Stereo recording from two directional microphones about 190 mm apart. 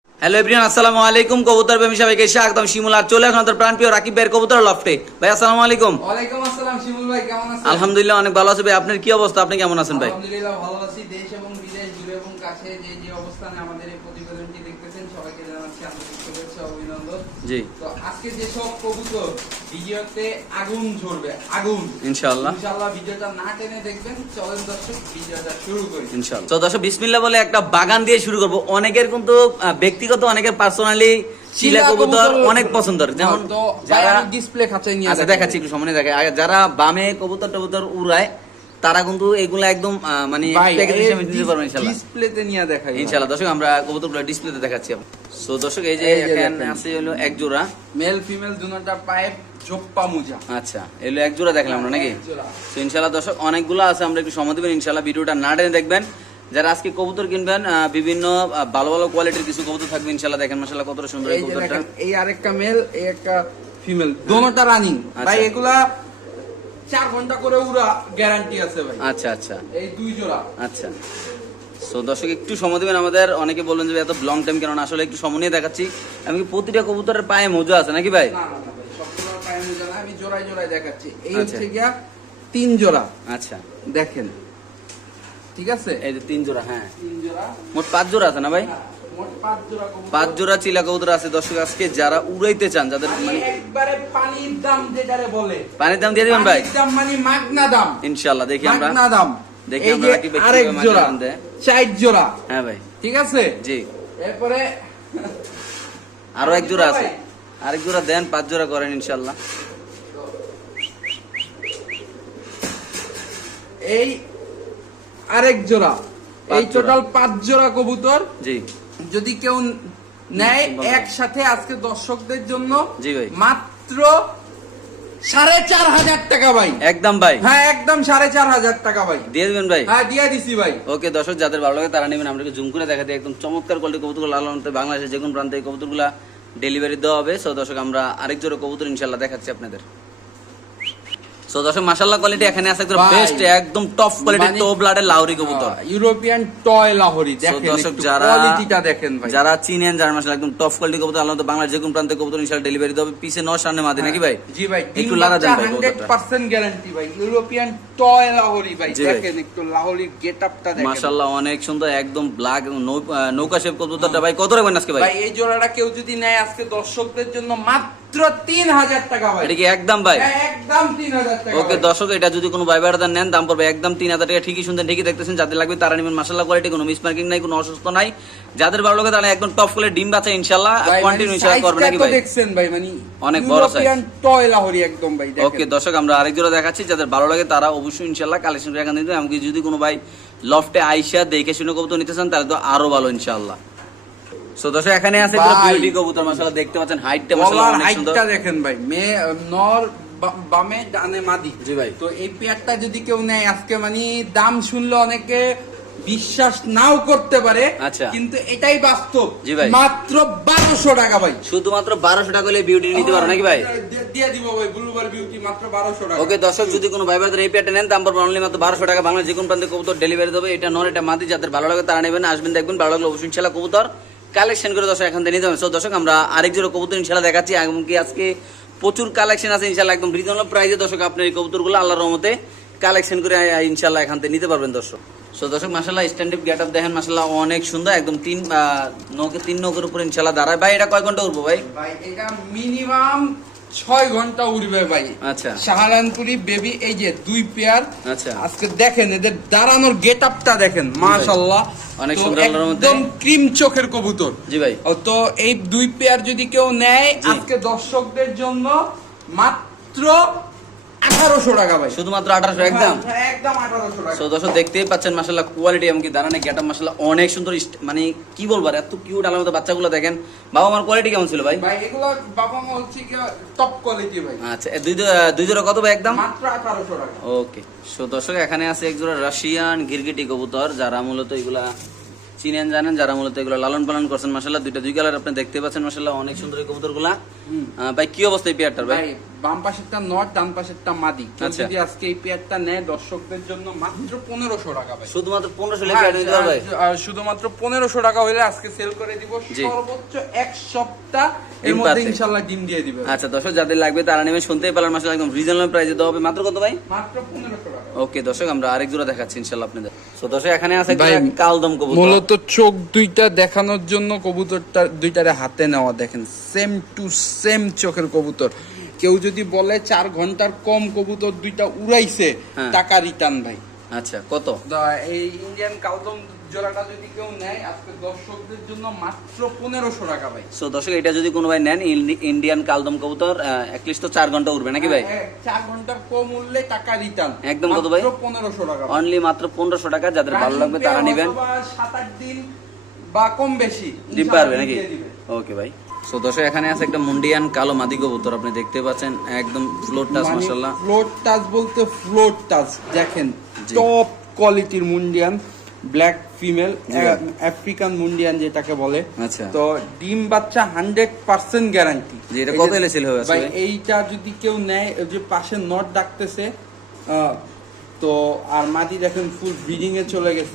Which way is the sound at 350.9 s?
55° right (ahead or behind).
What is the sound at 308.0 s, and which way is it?
A man's voice, centre (ahead or behind).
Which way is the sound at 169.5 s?
Centre (ahead or behind).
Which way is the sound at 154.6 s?
10° right (ahead or behind).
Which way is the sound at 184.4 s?
35° right (ahead or behind).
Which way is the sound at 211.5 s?
10° right (ahead or behind).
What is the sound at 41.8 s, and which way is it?
A man's voice, 35° right (ahead or behind).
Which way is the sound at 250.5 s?
10° left (ahead or behind).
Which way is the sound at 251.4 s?
35° left (ahead or behind).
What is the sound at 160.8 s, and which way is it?
A man's voice, 5° left (ahead or behind).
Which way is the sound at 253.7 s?
5° left (ahead or behind).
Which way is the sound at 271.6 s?
35° right (ahead or behind).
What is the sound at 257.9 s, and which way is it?
Speech, 10° left (ahead or behind).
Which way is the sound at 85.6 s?
20° right (ahead or behind).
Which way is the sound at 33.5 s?
30° right (ahead or behind).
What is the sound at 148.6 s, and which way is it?
Speech, 10° right (ahead or behind).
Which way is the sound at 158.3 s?
55° left (ahead or behind).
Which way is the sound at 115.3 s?
55° right (ahead or behind).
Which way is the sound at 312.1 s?
50° left (ahead or behind).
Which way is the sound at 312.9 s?
30° left (ahead or behind).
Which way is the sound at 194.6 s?
5° left (ahead or behind).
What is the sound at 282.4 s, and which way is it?
A man's voice, 5° right (ahead or behind).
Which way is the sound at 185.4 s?
Centre (ahead or behind).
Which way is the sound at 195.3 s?
20° right (ahead or behind).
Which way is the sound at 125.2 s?
20° right (ahead or behind).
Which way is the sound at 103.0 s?
25° right (ahead or behind).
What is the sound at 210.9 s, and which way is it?
Speech, 45° right (ahead or behind).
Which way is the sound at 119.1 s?
20° right (ahead or behind).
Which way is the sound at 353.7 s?
25° right (ahead or behind).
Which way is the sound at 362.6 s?
15° left (ahead or behind).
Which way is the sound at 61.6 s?
40° right (ahead or behind).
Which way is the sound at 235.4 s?
Centre (ahead or behind).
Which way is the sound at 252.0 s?
Centre (ahead or behind).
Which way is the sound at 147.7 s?
5° left (ahead or behind).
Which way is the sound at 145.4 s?
30° right (ahead or behind).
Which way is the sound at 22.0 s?
Centre (ahead or behind).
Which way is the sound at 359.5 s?
10° right (ahead or behind).